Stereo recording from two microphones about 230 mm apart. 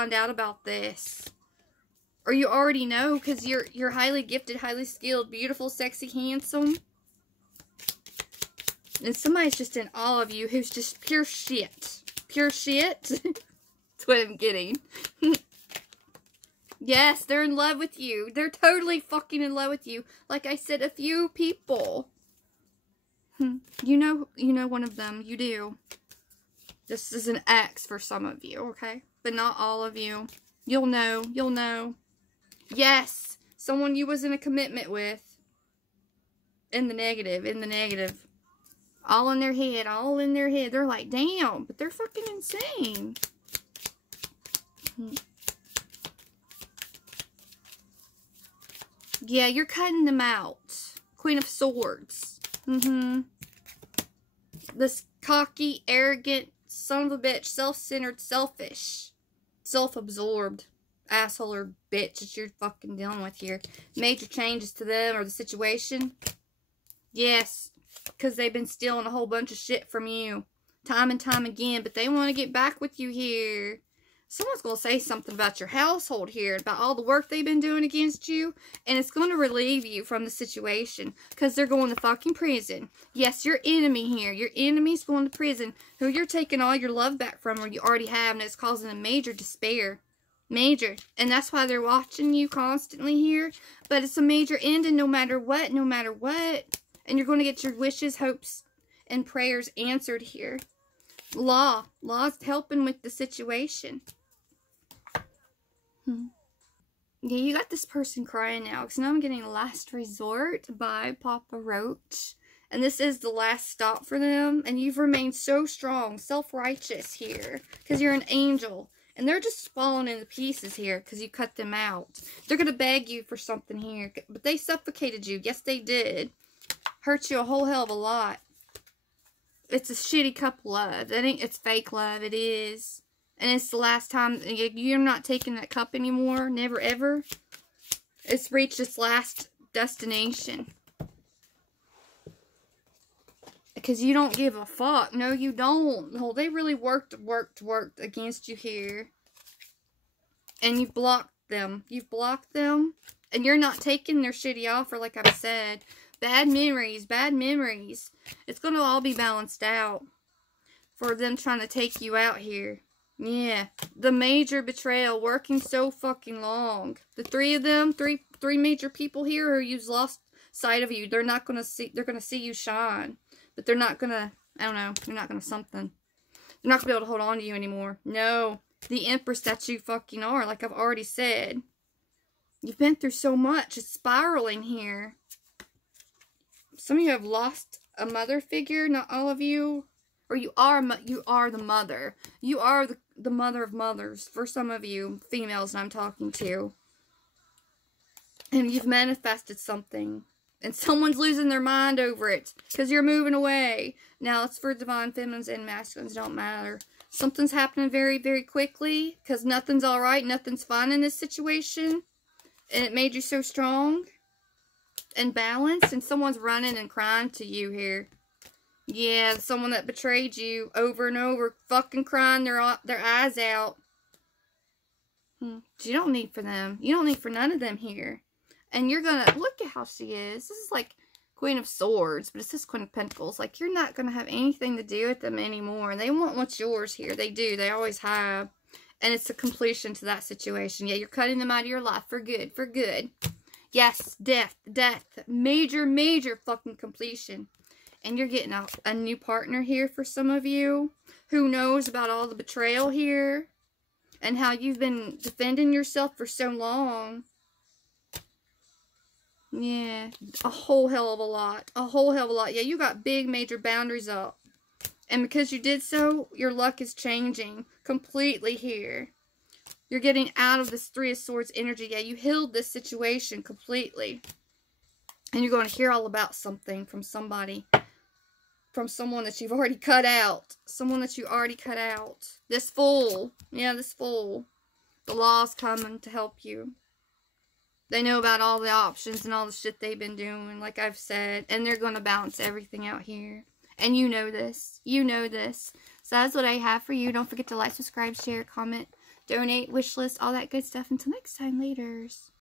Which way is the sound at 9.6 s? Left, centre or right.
Centre.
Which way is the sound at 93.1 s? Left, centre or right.
Centre.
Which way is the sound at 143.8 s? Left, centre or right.
Centre.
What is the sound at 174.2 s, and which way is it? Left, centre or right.
Speech, centre.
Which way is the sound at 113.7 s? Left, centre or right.
Centre.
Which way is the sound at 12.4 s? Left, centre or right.
Centre.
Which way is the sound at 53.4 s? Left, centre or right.
Right.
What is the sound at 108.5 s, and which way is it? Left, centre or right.
Speech, left.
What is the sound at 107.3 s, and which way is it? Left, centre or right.
Speech, centre.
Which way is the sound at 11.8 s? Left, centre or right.
Left.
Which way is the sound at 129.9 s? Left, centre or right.
Centre.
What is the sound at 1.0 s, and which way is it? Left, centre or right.
Speech, right.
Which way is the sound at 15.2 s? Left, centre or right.
Right.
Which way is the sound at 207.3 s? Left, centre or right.
Centre.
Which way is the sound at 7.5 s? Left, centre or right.
Right.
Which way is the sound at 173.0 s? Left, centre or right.
Centre.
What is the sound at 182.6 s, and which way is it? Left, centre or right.
Speech, centre.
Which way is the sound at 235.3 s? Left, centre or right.
Left.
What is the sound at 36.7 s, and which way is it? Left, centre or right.
Speech, left.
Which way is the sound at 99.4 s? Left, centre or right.
Centre.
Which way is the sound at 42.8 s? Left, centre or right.
Right.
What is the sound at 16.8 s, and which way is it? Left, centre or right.
Speech, centre.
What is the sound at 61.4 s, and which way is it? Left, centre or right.
A woman's voice, left.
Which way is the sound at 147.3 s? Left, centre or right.
Centre.